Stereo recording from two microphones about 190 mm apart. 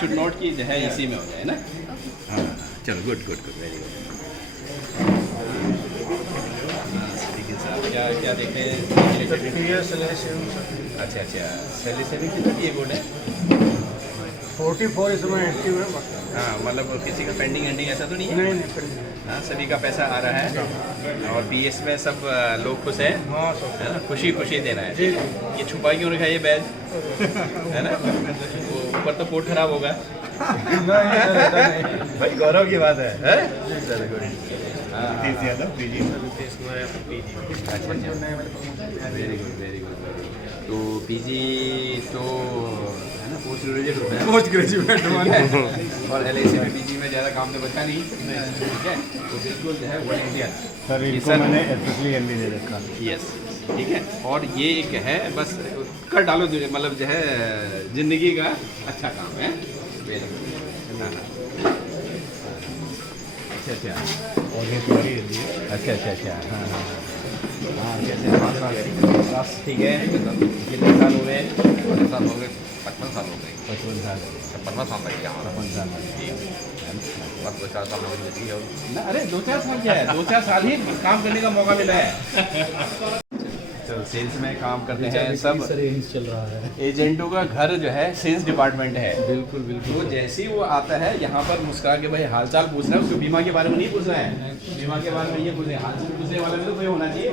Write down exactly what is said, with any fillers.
Note की जो है इसी में हो जाए ना। हाँ चलो good good good very good. क्या क्या देख रहे हैं? अच्छा अच्छा सैलिसिलिक कितना ये बोर्ड है? फोर्टी फोर इसमें एक्टिव है। हाँ मतलब किसी का पेंडिंग एंडिंग ऐसा तो नहीं है? नहीं नहीं। हाँ सभी का पैसा आ रहा है और पी एस में सब लोग खुश हैं है ना, खुशी खुशी देना है। ये छुपा क्यों रखा है ये बैच है ना? ऊपर तो कोट खराब होगा। भाई गौरव की बात है, है? Very good very good. तो पीजी तो है ना पोस्ट ग्रेजुएट होता है, पोस्ट ग्रेजुएट और एल आई सी में पीजी में ज़्यादा काम तो बचा नहीं, ठीक है? तो बिल्कुल जो है वो इंडिया सर इनको मैंने स्पेशली एम बी दे रखा। यस ठीक है। और ये एक है बस कर डालो मतलब जो है ज़िंदगी का अच्छा काम है। अच्छा अच्छा और ये अच्छा अच्छा अच्छा हाँ हाँ हाँ कैसे पाँच साल दस ठीक है। कितने साल हो गए? कितने साल हो गए? पचपन साल हो गए। पचपन साल पचपन साल लग गया। पचपन साल बस दो चार साल हो गई ना। अरे दो चार साल क्या है, दो चार साल ही काम करने का मौका मिला है। तो सेल्स में काम करते हैं सब चल रहा है। एजेंटों का घर जो है सेल्स डिपार्टमेंट है। बिल्कुल बिल्कुल। तो जैसे ही वो आता है यहाँ पर मुस्कुरा के भाई हालचाल पूछ रहा है, उसको बीमा के बारे में नहीं पूछ रहा है, बीमा के बारे में ये पूछ रहे हैं हालचाल पूछने वाला भी तो कोई होना चाहिए।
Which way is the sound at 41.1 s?
15° left (ahead or behind).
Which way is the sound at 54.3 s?
Centre (ahead or behind).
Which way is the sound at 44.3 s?
15° left (ahead or behind).